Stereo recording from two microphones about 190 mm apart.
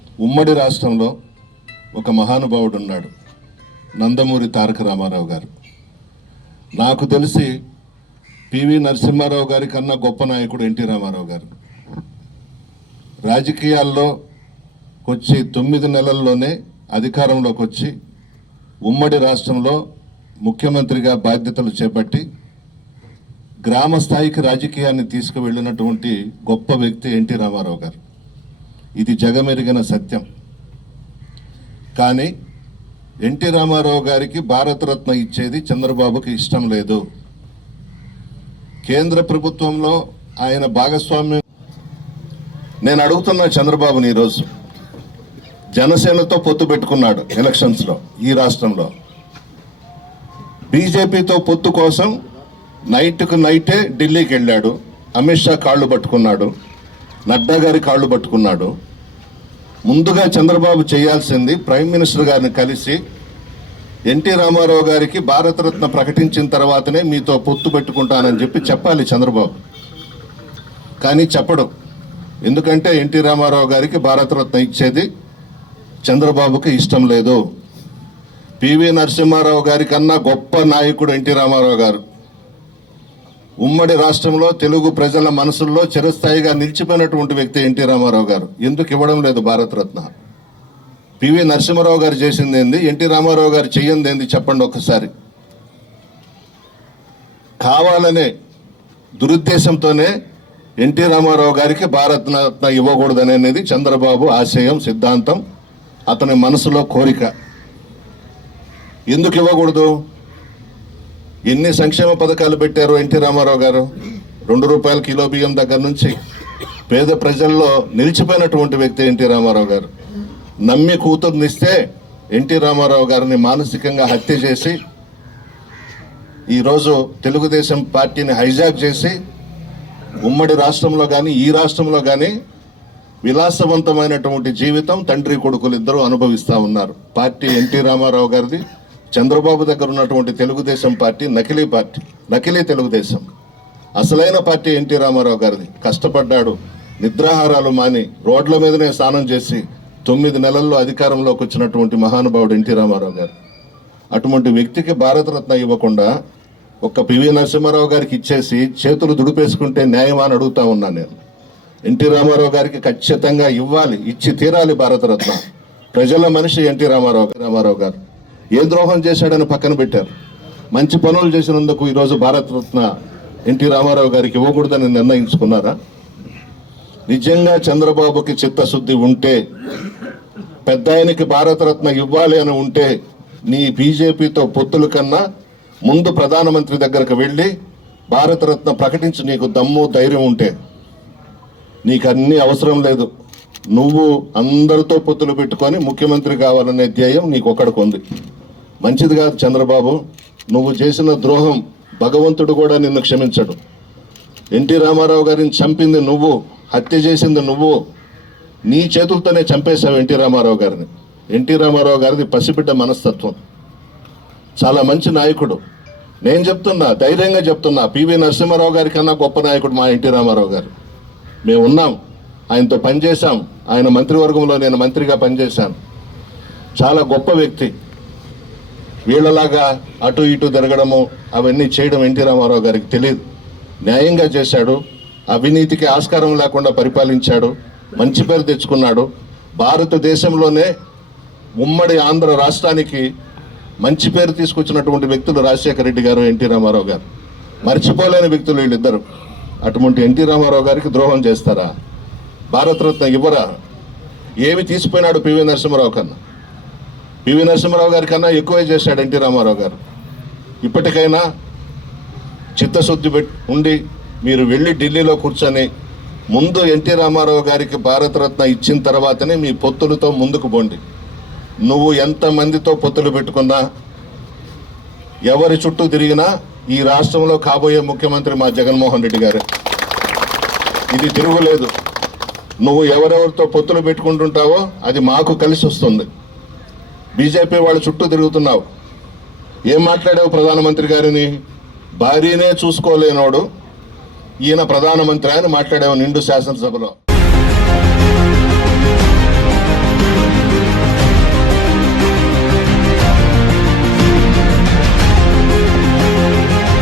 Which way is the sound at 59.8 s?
45° right (ahead or behind).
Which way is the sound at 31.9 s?
45° right (ahead or behind).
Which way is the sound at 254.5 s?
40° right (ahead or behind).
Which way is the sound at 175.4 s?
40° right (ahead or behind).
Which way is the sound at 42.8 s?
45° right (ahead or behind).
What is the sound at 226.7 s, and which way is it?
A man's voice, 40° right (ahead or behind).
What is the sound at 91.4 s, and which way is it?
Speech, 70° right (ahead or behind).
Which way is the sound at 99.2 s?
45° right (ahead or behind).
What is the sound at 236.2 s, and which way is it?
A man's voice, 40° right (ahead or behind).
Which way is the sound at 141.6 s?
45° right (ahead or behind).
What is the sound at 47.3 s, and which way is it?
A man's voice, 45° right (ahead or behind).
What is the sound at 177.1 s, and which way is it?
A man's voice, 40° right (ahead or behind).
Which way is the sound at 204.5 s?
45° right (ahead or behind).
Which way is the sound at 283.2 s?
45° right (ahead or behind).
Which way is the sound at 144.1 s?
40° right (ahead or behind).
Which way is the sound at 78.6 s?
40° right (ahead or behind).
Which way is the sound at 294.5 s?
40° right (ahead or behind).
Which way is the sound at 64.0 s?
40° right (ahead or behind).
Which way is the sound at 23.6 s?
45° right (ahead or behind).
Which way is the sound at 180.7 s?
40° right (ahead or behind).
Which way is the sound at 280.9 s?
50° right (ahead or behind).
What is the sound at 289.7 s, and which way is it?
A man's voice, 45° right (ahead or behind).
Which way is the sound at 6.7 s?
45° right (ahead or behind).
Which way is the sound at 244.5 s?
40° right (ahead or behind).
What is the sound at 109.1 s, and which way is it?
A man's voice, 45° right (ahead or behind).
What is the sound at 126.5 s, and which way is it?
A man's voice, 45° right (ahead or behind).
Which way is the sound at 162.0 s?
40° right (ahead or behind).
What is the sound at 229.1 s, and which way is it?
A man's voice, 40° right (ahead or behind).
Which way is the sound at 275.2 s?
40° right (ahead or behind).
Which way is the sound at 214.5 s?
45° right (ahead or behind).